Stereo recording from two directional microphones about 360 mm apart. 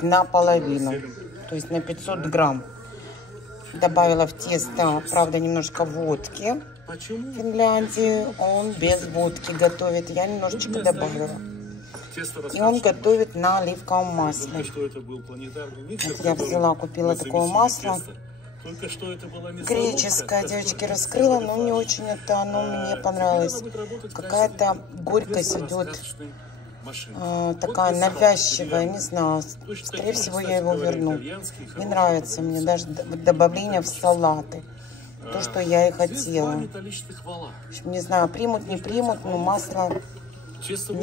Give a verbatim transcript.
наполовину, то есть на пятьсот грамм. Добавила в тесто, правда, немножко водки. В Финляндии он без водки готовит, я немножечко добавила. И он готовит на оливковом масле. Вот я взяла, купила такое масло. Греческое, девочки, раскрыла, но не очень это оно мне понравилось. Какая-то горькость идет, э, такая навязчивая, не знаю. Скорее всего, я его верну. Не нравится мне даже добавление в салаты. То, что я и хотела. В общем, не знаю, примут, не примут, но масло...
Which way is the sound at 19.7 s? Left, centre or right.
Centre.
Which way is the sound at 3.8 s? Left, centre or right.
Centre.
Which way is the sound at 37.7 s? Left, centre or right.
Centre.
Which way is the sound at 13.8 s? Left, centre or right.
Left.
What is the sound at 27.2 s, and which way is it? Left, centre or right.
Speech, centre.